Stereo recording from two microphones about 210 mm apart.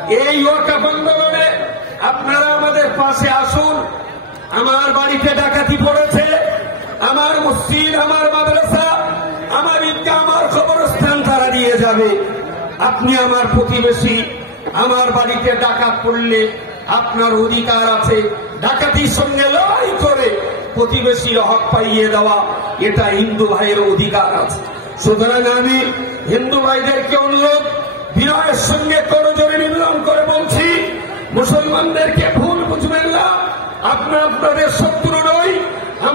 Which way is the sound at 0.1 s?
15° right (ahead or behind).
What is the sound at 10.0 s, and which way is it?
Music, 15° right (ahead or behind).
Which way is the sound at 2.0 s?
15° right (ahead or behind).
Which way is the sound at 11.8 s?
15° right (ahead or behind).